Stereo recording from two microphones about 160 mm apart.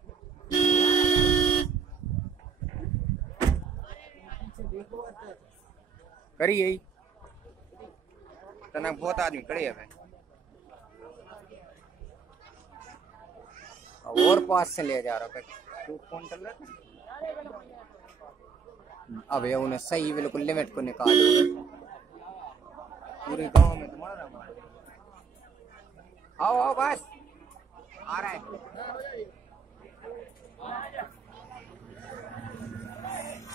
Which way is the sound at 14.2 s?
15° left (ahead or behind).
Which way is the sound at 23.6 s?
20° left (ahead or behind).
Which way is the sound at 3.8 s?
60° left (ahead or behind).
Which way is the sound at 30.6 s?
50° left (ahead or behind).